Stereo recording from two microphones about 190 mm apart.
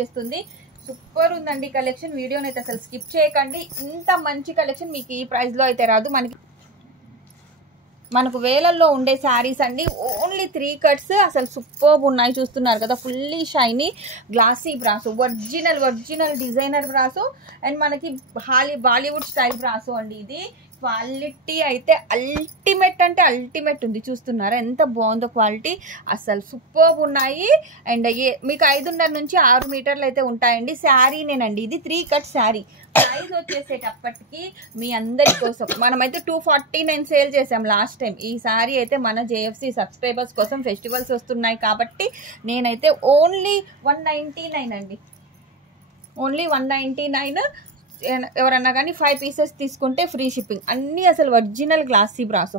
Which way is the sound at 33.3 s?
55° right (ahead or behind).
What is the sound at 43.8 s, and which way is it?
A woman's voice, 55° right (ahead or behind).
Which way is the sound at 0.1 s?
50° right (ahead or behind).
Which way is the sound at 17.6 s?
50° right (ahead or behind).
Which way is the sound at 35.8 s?
45° right (ahead or behind).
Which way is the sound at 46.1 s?
35° right (ahead or behind).